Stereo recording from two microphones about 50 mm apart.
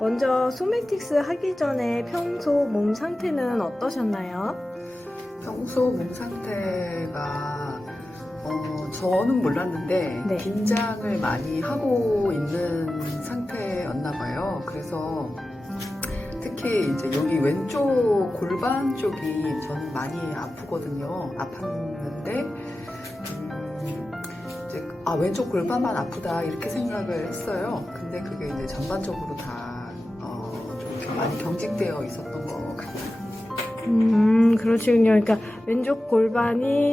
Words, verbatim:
먼저 소매틱스 하기 전에 평소 몸 상태는 어떠셨나요? 평소 몸 상태가 어, 저는 몰랐는데 네. 긴장을 많이 하고 있는 상태였나 봐요. 그래서 특히 이제 여기 왼쪽 골반 쪽이 저는 많이 아프거든요. 아팠는데 음, 이제 아 왼쪽 골반만 아프다 이렇게 생각을 했어요. 근데 그게 이제 전반적으로 다 어, 좀 많이 경직되어 있었던 것 같아요. 음, 그러시군요. 그러니까 왼쪽 골반이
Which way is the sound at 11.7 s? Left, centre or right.
Centre.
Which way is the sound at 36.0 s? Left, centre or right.
Centre.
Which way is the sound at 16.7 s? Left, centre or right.
Left.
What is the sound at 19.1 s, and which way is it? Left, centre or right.
Speech, centre.